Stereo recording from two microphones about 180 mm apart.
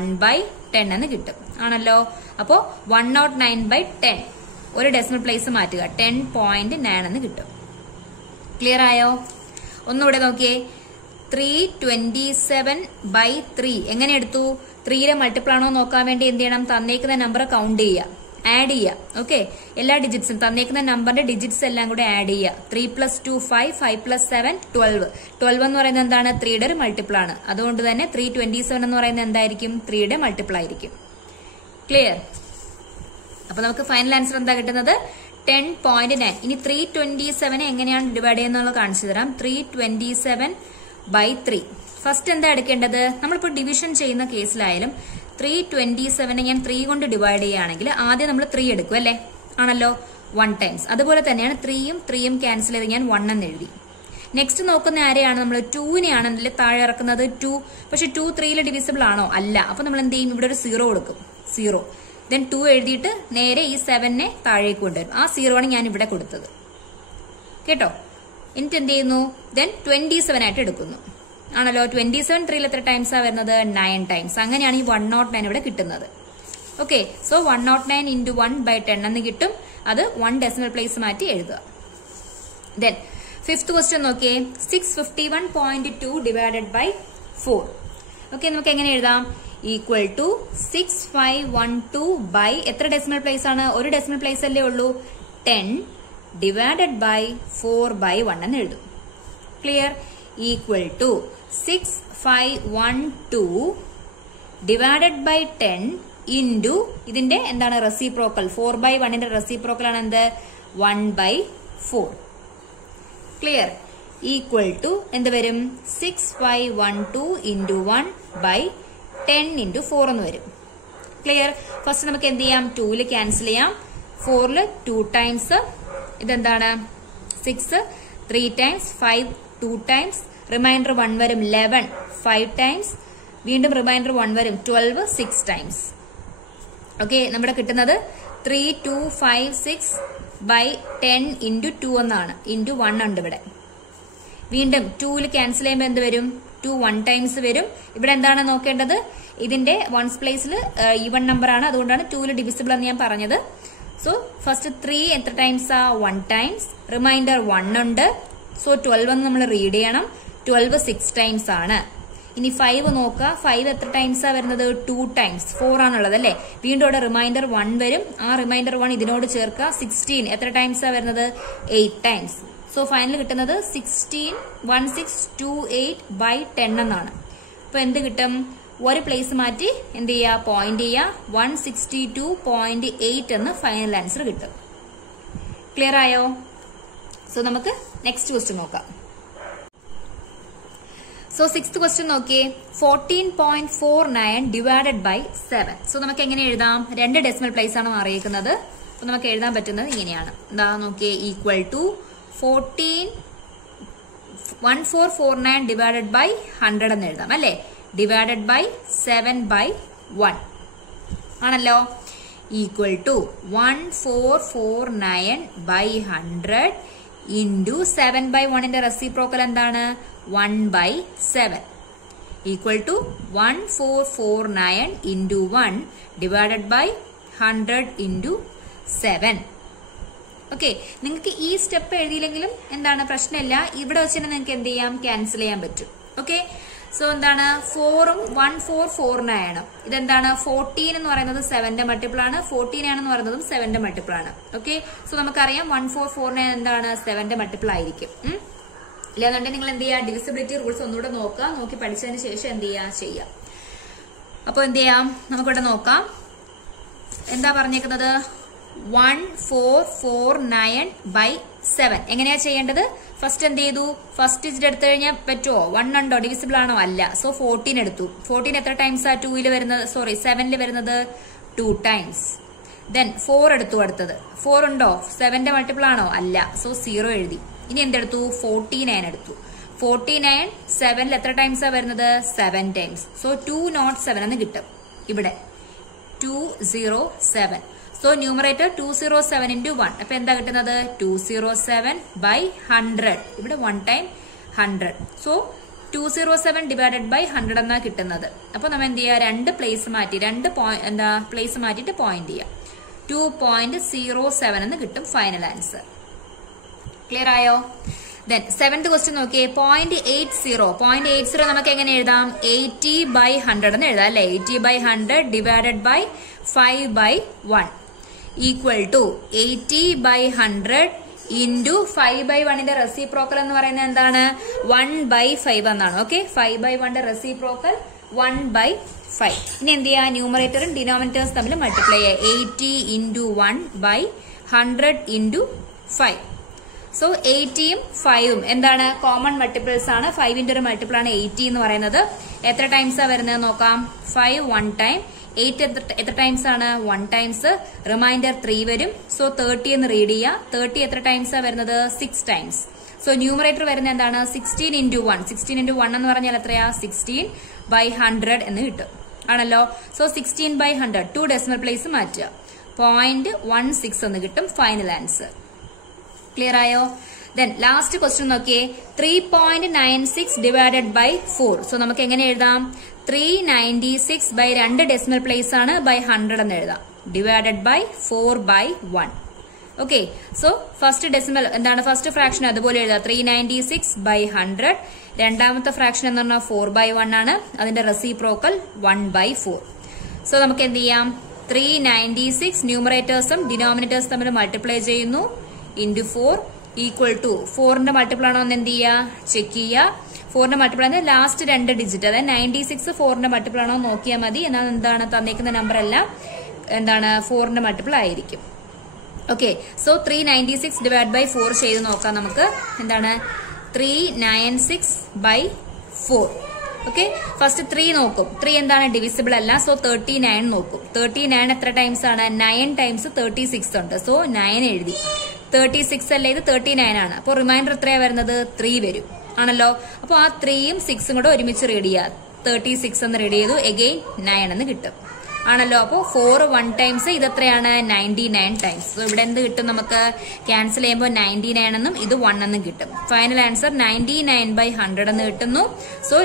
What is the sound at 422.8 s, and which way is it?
A woman's voice, 55° left (ahead or behind).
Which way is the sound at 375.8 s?
55° left (ahead or behind).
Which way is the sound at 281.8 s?
60° left (ahead or behind).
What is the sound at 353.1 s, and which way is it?
A woman's voice, 55° left (ahead or behind).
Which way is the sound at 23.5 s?
55° left (ahead or behind).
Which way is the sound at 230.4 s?
55° left (ahead or behind).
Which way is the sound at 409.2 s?
55° left (ahead or behind).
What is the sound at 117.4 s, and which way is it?
A woman's voice, 45° left (ahead or behind).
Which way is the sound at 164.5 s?
50° left (ahead or behind).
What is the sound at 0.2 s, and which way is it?
A woman's voice, 60° left (ahead or behind).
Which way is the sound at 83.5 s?
60° left (ahead or behind).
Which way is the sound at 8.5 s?
55° left (ahead or behind).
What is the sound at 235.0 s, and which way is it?
A woman's voice, 50° left (ahead or behind).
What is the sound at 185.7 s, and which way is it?
A woman's voice, 50° left (ahead or behind).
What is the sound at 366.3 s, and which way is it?
A woman's voice, 55° left (ahead or behind).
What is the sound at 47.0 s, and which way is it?
A woman's voice, 65° left (ahead or behind).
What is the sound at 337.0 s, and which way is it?
A woman's voice, 60° left (ahead or behind).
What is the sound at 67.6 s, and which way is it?
A woman's voice, 60° left (ahead or behind).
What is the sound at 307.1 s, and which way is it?
A woman's voice, 60° left (ahead or behind).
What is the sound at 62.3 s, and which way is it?
A woman's voice, 60° left (ahead or behind).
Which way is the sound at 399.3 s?
55° left (ahead or behind).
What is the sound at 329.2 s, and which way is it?
A woman's voice, 45° left (ahead or behind).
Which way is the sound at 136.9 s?
50° left (ahead or behind).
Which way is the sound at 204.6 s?
65° left (ahead or behind).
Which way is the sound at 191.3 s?
55° left (ahead or behind).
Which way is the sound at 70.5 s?
55° left (ahead or behind).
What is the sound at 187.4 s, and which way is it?
A woman's voice, 45° left (ahead or behind).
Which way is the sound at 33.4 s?
60° left (ahead or behind).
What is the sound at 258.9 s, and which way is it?
A woman's voice, 60° left (ahead or behind).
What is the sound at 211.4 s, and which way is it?
A woman's voice, 55° left (ahead or behind).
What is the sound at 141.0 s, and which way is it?
A woman's voice, 50° left (ahead or behind).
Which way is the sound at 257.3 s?
70° left (ahead or behind).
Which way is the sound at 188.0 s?
45° left (ahead or behind).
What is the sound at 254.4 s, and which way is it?
A woman's voice, 65° left (ahead or behind).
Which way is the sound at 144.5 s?
50° left (ahead or behind).